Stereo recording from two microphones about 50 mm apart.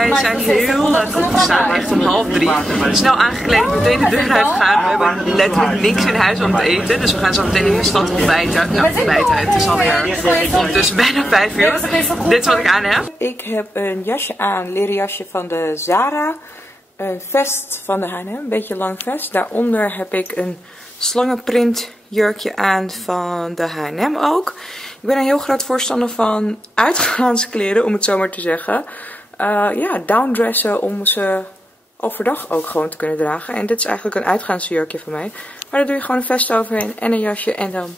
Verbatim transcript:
Wij zijn heel laat opgestaan, echt om half drie. Snel aangekleed, meteen de deur uitgegaan. We hebben letterlijk niks in huis om te eten. Dus we gaan zo meteen in de stad ontbijten. Nou, ontbijten. Het is alweer ondertussen bijna vijf uur. Dit is wat ik aan heb. Ik heb een jasje aan, leren jasje van de Zara. Een vest van de H en M, een beetje lang vest. Daaronder heb ik een slangenprint jurkje aan van de H en M ook. Ik ben een heel groot voorstander van uitgaanskleren, om het zo maar te zeggen. Uh, ja, downdressen om ze overdag ook gewoon te kunnen dragen. En dit is eigenlijk een uitgaansjurkje van mij. Maar daar doe je gewoon een vest overheen en een jasje en dan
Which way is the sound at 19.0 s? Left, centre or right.
Left.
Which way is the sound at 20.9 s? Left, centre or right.
Centre.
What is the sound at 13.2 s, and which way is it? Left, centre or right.
A woman's voice, left.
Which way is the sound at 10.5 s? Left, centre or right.
Centre.